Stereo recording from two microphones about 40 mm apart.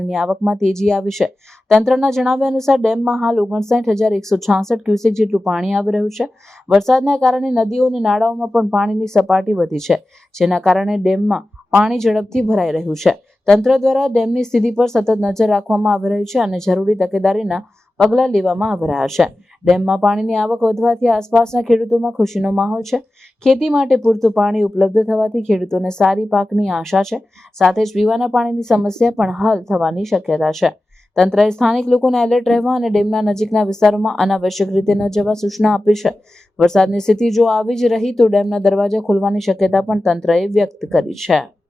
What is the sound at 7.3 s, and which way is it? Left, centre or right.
Speech, centre.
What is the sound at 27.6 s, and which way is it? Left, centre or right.
Speech, centre.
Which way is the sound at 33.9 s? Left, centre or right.
Centre.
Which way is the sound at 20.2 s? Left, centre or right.
Centre.